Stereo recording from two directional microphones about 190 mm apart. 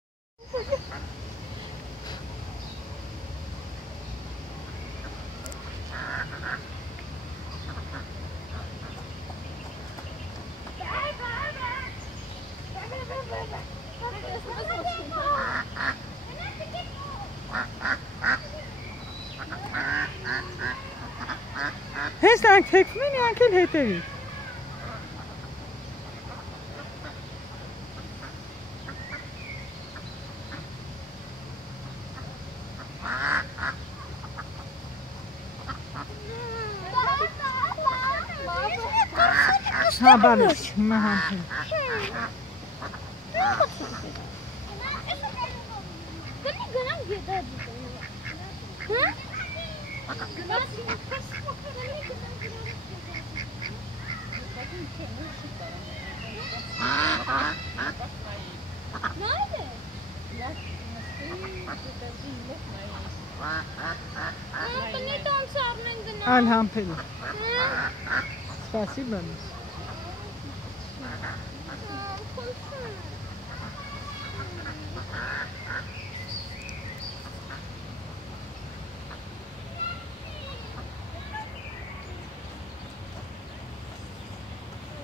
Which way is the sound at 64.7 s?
25° right (ahead or behind).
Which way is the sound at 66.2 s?
15° left (ahead or behind).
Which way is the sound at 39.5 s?
50° left (ahead or behind).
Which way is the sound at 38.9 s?
55° left (ahead or behind).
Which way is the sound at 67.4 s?
25° right (ahead or behind).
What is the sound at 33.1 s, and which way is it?
Duck, 10° right (ahead or behind).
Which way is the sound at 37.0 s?
20° left (ahead or behind).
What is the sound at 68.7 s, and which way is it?
Speech, 5° left (ahead or behind).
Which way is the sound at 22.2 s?
15° left (ahead or behind).